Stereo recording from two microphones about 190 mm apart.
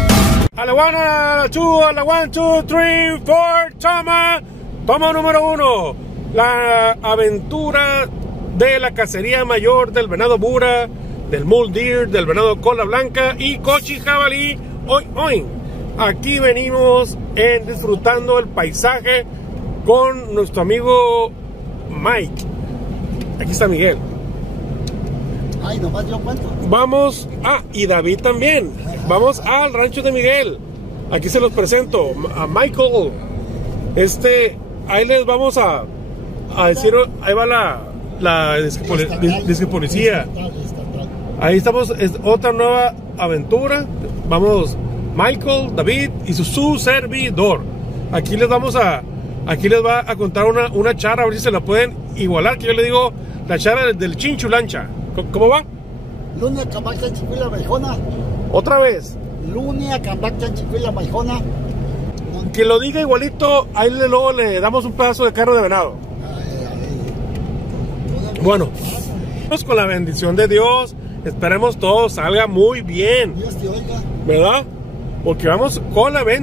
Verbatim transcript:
A la one, a la two, a la one, two, three, four, toma. Toma número uno. La aventura de la cacería mayor del venado bura, del mule deer, del venado cola blanca y cochi jabalí. Hoy, hoy, aquí venimos en disfrutando el paisaje con nuestro amigo Mike. Aquí está Miguel. Ay, nomás yo cuento. Vamos, ah, y David también. Vamos al rancho de Miguel. Aquí se los presento a Michael. Este, ahí les vamos a, a decir, ahí va la, la disque policía. Ahí estamos, es otra nueva aventura. Vamos, Michael, David y su, su servidor. Aquí les vamos a, aquí les va a contar una, una charra, a ver si se la pueden igualar, que yo le digo la charra del, del chinchulancha. ¿Cómo va? Luna Cambaca Chicuila Maijona. Otra vez. Luna Cambaca Chicuila Maijona. Que lo diga igualito, ahí le, luego le damos un pedazo de carne de venado. Ay, ay. Bueno, vamos con la bendición de Dios. Esperemos todo salga muy bien. Dios te oiga. ¿Verdad? Porque vamos con la bendición.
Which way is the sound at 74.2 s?
40° right (ahead or behind).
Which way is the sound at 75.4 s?
10° left (ahead or behind).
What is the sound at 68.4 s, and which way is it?
Speech, centre (ahead or behind).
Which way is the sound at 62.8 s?
15° right (ahead or behind).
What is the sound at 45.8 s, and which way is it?
Speech, centre (ahead or behind).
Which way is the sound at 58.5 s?
20° right (ahead or behind).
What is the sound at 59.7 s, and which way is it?
Speech, 5° right (ahead or behind).